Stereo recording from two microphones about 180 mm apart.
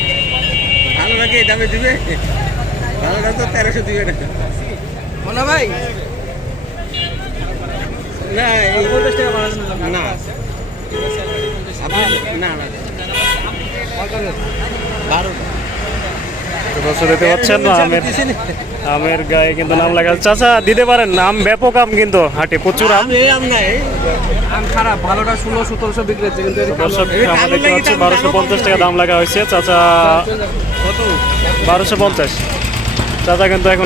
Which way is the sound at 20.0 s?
5° left (ahead or behind).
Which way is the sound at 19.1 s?
20° left (ahead or behind).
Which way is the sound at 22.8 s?
30° right (ahead or behind).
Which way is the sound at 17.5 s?
10° left (ahead or behind).